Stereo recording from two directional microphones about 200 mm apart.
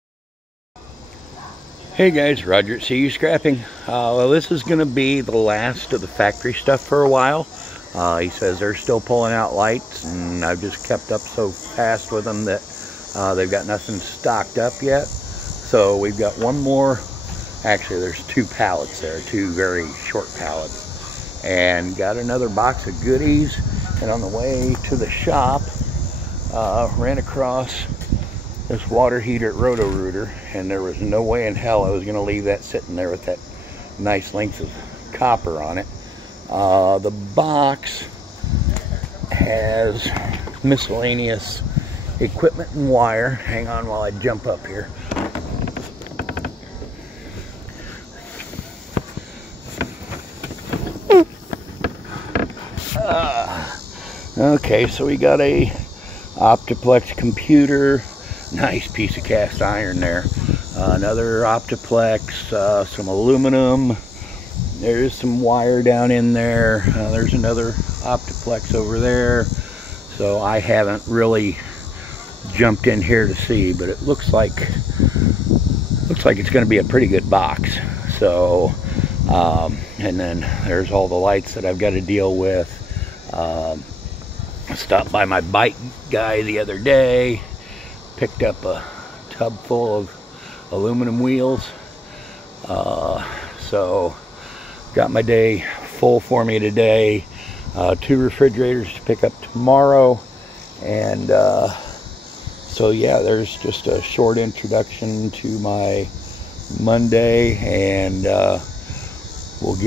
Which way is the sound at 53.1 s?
5° right (ahead or behind).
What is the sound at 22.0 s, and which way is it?
Speech, 5° right (ahead or behind).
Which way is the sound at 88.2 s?
Centre (ahead or behind).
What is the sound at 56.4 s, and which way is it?
Speech, 5° left (ahead or behind).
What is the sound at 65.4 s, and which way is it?
Speech, 20° left (ahead or behind).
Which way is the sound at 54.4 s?
5° left (ahead or behind).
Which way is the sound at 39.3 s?
15° right (ahead or behind).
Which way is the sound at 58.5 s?
Centre (ahead or behind).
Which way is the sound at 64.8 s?
5° left (ahead or behind).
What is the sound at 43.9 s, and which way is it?
Speech, 15° right (ahead or behind).